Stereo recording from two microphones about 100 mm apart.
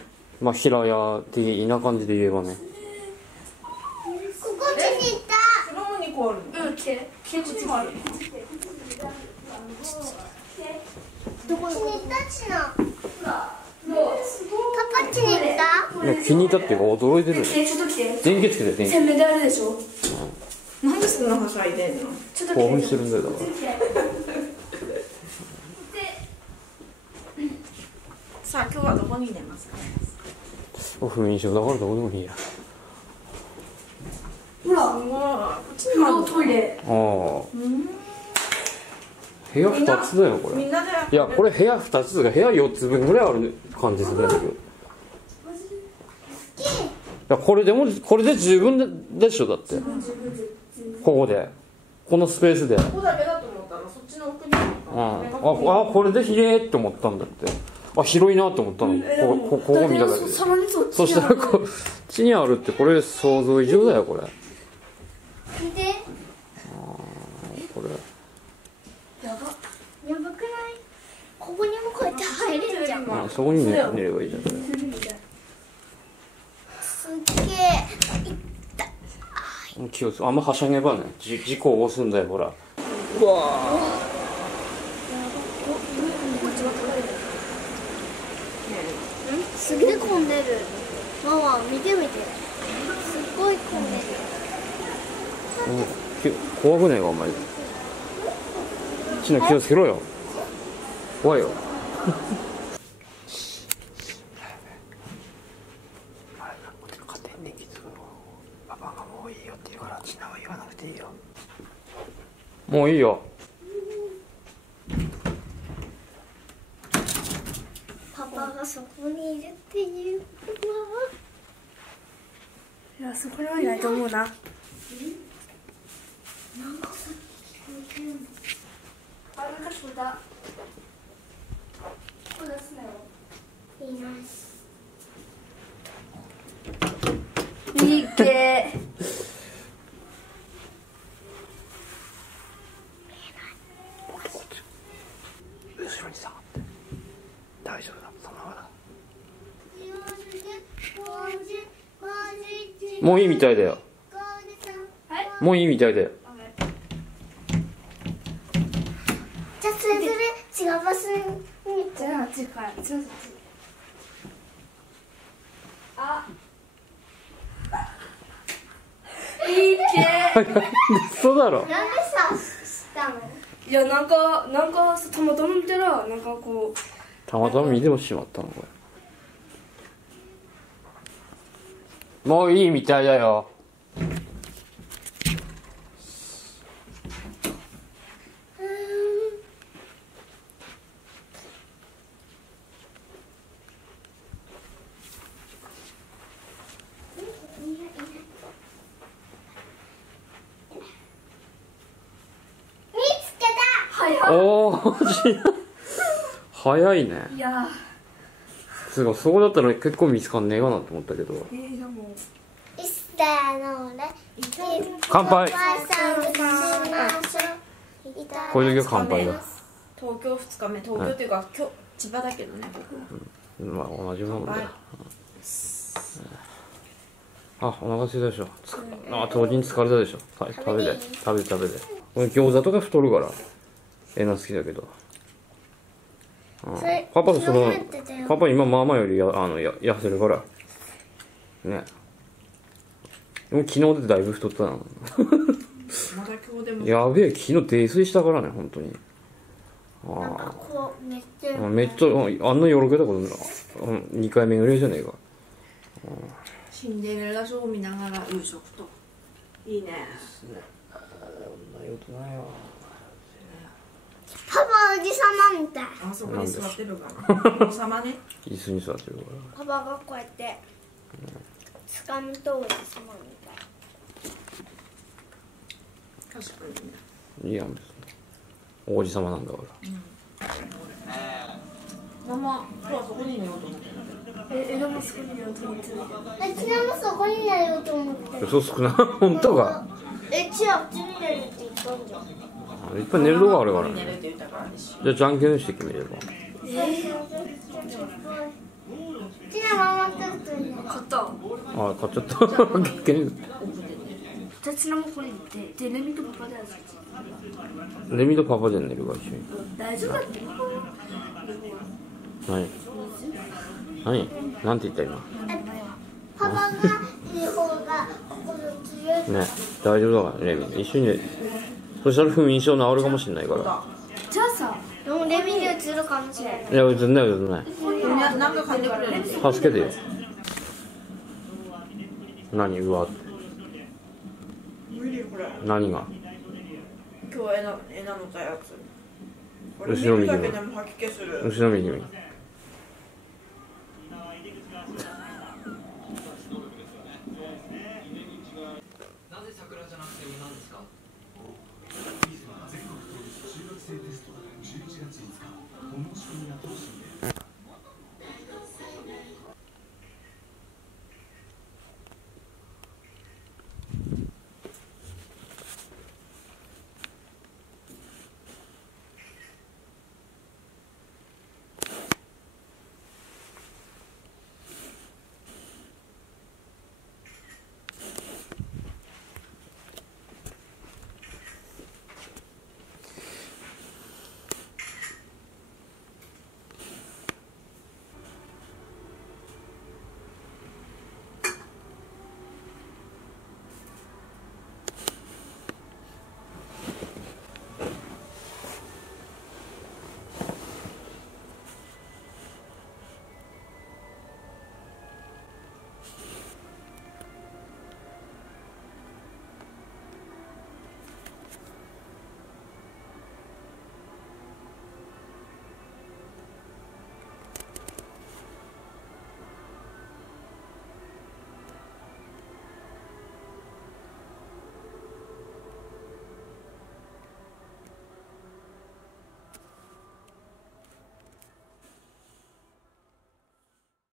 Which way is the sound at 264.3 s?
Centre (ahead or behind).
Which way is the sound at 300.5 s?
20° left (ahead or behind).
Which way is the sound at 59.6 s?
55° left (ahead or behind).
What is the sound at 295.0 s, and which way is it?
Speech, centre (ahead or behind).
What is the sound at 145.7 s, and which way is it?
Whispering, 25° left (ahead or behind).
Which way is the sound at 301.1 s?
5° right (ahead or behind).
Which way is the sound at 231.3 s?
5° left (ahead or behind).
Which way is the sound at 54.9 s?
10° left (ahead or behind).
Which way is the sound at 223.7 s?
10° left (ahead or behind).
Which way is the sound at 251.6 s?
5° left (ahead or behind).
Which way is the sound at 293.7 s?
15° left (ahead or behind).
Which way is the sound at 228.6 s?
5° left (ahead or behind).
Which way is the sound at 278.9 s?
5° left (ahead or behind).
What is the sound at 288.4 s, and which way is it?
Speech, centre (ahead or behind).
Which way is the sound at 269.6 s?
20° left (ahead or behind).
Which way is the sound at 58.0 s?
5° left (ahead or behind).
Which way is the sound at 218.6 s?
5° right (ahead or behind).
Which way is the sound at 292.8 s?
15° left (ahead or behind).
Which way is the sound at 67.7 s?
Centre (ahead or behind).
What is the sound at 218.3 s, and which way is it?
Speech, 5° left (ahead or behind).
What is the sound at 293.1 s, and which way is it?
Speech, centre (ahead or behind).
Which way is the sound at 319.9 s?
10° left (ahead or behind).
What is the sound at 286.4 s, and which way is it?
A child's voice, 40° left (ahead or behind).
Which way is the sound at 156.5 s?
5° left (ahead or behind).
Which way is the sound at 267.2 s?
5° left (ahead or behind).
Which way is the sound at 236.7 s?
5° right (ahead or behind).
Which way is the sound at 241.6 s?
5° right (ahead or behind).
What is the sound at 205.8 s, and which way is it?
Gasp, centre (ahead or behind).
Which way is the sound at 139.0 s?
5° left (ahead or behind).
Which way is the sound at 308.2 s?
20° left (ahead or behind).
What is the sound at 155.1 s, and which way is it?
Speech, centre (ahead or behind).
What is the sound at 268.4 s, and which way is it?
Speech, 5° right (ahead or behind).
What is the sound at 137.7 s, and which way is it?
Speech, 15° left (ahead or behind).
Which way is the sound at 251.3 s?
15° left (ahead or behind).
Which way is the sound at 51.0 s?
20° left (ahead or behind).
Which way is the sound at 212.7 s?
Centre (ahead or behind).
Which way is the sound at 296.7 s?
Centre (ahead or behind).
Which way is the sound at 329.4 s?
5° left (ahead or behind).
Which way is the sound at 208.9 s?
5° right (ahead or behind).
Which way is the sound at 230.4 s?
15° left (ahead or behind).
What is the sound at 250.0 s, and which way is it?
Speech, 15° left (ahead or behind).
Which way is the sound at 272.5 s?
10° left (ahead or behind).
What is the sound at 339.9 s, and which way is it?
Speech, centre (ahead or behind).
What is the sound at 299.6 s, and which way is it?
Child singing, 15° left (ahead or behind).